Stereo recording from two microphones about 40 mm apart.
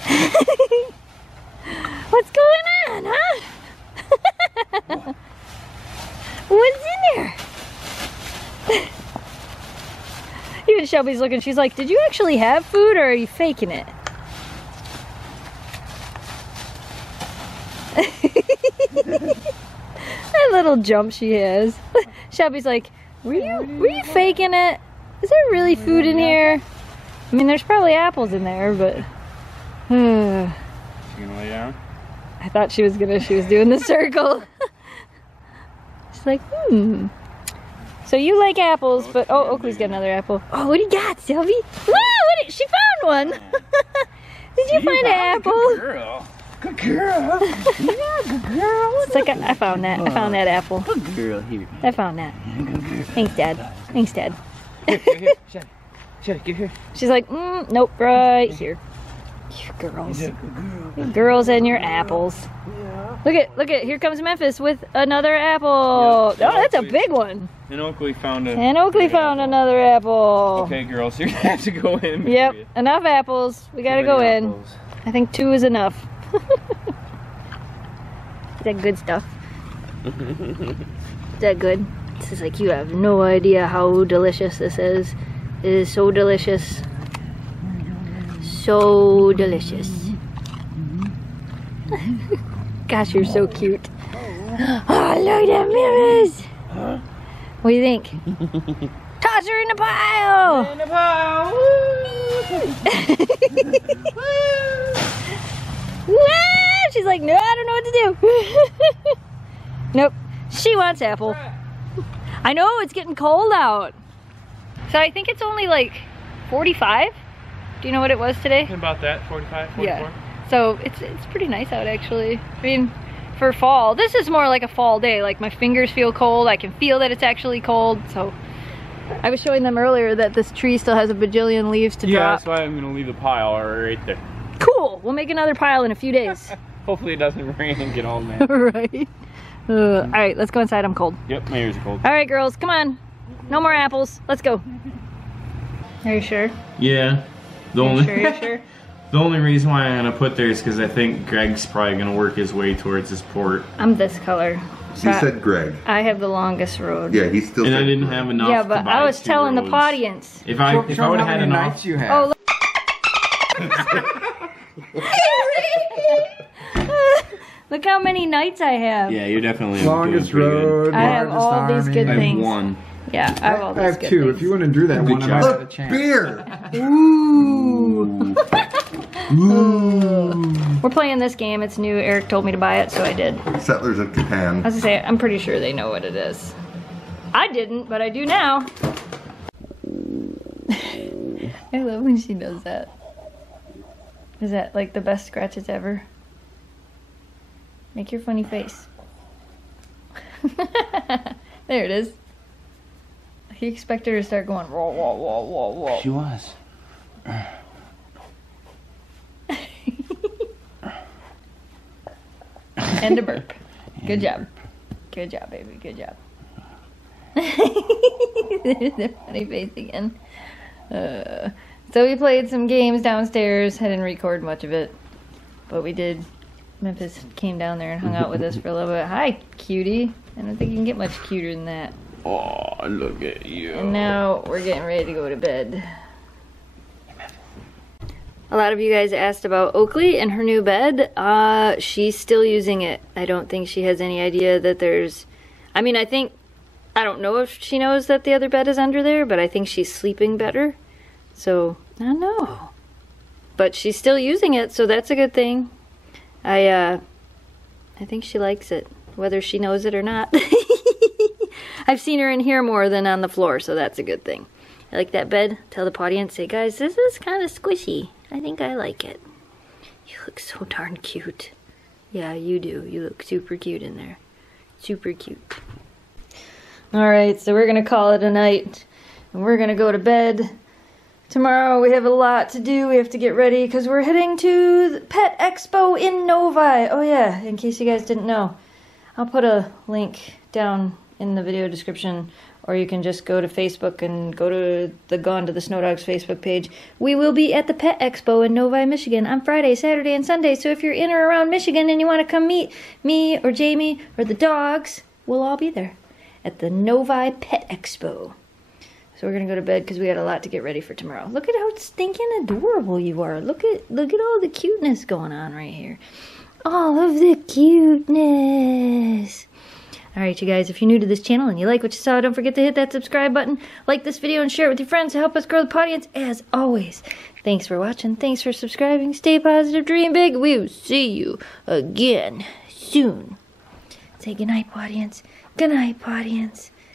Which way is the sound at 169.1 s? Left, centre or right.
Centre.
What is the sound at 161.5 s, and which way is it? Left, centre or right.
Speech, right.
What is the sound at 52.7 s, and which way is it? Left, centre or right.
Speech, centre.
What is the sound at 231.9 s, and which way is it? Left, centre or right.
Speech, right.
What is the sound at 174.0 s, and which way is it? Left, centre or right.
Speech, right.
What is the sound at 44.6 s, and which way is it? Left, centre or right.
Speech, left.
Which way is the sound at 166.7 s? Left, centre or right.
Centre.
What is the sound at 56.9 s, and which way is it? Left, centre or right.
Speech, centre.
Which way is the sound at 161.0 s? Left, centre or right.
Left.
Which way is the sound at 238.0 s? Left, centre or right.
Centre.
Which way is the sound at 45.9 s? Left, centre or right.
Left.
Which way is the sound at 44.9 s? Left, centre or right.
Centre.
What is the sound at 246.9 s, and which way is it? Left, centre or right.
Quack, centre.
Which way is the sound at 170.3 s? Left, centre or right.
Centre.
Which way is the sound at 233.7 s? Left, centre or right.
Centre.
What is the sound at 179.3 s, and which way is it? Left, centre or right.
Speech, left.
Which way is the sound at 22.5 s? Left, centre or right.
Centre.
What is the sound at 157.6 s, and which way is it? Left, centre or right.
Speech, centre.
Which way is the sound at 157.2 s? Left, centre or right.
Centre.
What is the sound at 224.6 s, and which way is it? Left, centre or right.
A woman's voice, centre.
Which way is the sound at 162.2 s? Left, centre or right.
Centre.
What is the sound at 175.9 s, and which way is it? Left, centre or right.
Speech, centre.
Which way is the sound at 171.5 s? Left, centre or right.
Centre.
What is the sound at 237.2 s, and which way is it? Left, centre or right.
Dog, right.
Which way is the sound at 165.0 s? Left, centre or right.
Centre.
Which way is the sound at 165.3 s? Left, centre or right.
Centre.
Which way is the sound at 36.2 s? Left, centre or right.
Centre.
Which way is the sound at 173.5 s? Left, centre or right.
Centre.